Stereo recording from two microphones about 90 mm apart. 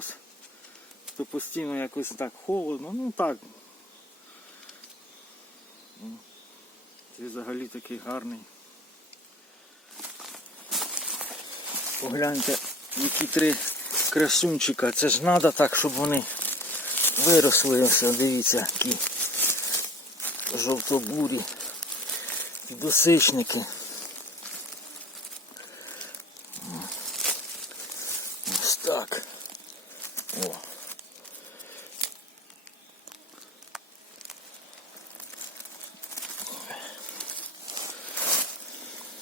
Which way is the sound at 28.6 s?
35° left (ahead or behind).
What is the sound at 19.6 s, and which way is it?
Crumpling, 35° left (ahead or behind).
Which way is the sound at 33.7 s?
5° right (ahead or behind).